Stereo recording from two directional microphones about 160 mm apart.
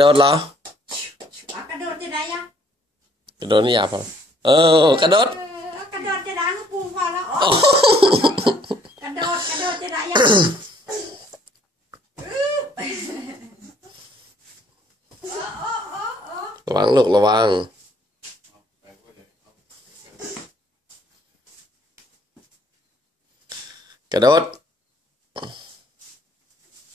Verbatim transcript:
โดดเหรอกระโดดจะได้ยังกระโดดนี่อยากพอเออกระโดดกระโดดจะได้ก็ปูพอแล้วกระโดดกระโดดจะได้ยังระวังลูกระวังกระโดด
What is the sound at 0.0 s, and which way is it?
Speech, 30° right (ahead or behind).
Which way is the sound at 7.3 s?
35° right (ahead or behind).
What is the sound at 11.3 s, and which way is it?
Cough, 15° right (ahead or behind).